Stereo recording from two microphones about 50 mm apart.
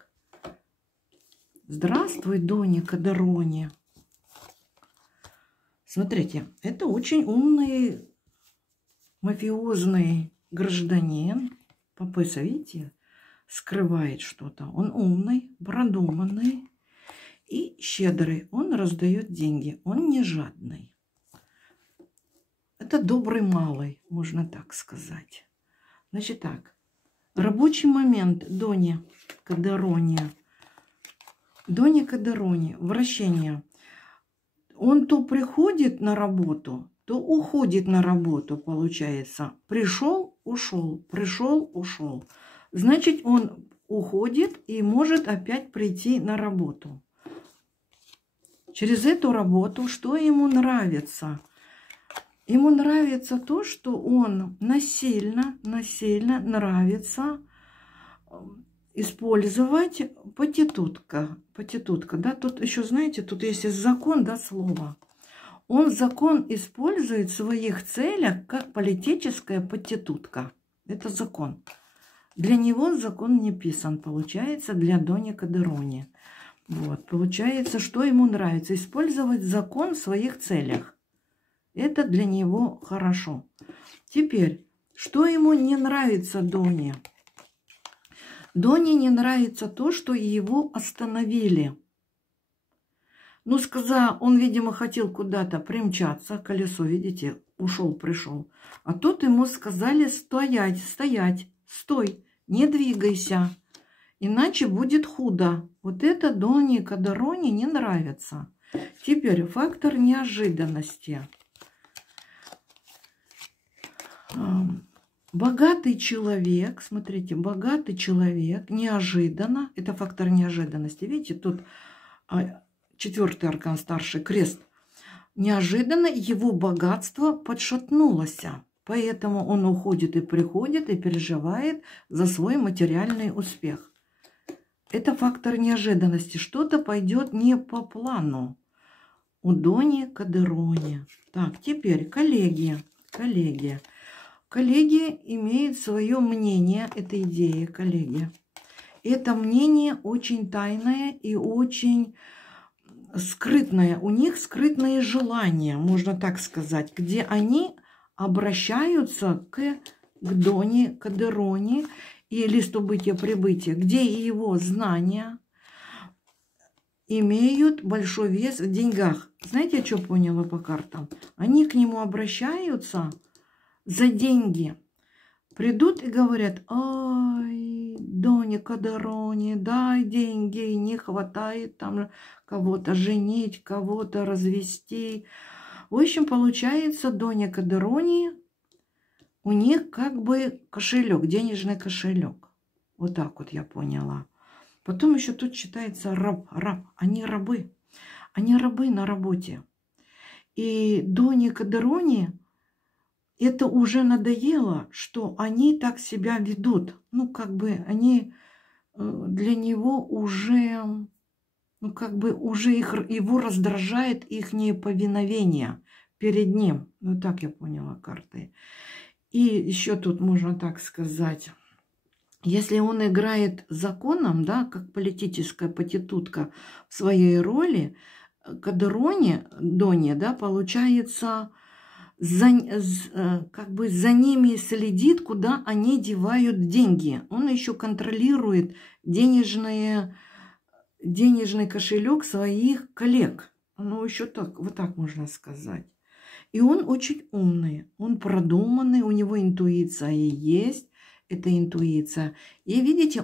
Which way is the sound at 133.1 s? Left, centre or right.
Left.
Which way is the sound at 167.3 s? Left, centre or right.
Centre.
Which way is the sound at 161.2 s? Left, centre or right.
Centre.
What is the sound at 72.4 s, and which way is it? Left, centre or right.
Speech, left.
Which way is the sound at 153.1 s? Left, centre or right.
Centre.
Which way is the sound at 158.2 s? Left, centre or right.
Left.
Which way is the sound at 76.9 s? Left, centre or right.
Left.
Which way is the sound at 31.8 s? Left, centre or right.
Left.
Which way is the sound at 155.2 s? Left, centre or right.
Centre.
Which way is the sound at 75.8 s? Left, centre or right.
Left.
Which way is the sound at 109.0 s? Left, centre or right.
Left.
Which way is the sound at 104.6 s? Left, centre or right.
Centre.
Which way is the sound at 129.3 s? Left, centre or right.
Left.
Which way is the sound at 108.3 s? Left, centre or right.
Left.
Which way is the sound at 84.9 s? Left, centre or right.
Left.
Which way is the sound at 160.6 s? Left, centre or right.
Left.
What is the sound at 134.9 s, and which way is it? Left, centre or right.
Speech, left.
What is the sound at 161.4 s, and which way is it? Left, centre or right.
Speech, left.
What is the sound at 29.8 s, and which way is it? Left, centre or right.
Speech, left.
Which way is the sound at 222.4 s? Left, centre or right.
Centre.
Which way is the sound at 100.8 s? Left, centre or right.
Left.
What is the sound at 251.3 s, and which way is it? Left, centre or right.
A woman's voice, centre.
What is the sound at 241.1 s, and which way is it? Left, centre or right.
Speech, left.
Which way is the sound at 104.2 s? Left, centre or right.
Left.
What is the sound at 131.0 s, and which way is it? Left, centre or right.
A woman's voice, centre.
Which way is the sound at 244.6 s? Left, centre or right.
Left.